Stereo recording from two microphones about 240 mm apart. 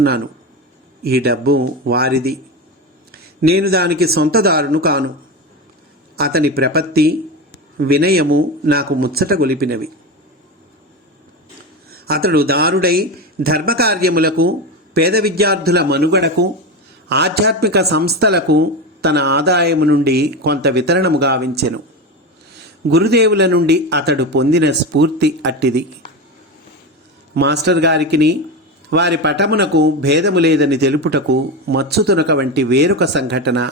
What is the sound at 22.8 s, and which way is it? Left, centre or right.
A man's voice, right.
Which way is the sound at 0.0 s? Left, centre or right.
Right.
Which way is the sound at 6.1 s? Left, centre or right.
Right.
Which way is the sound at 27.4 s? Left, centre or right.
Right.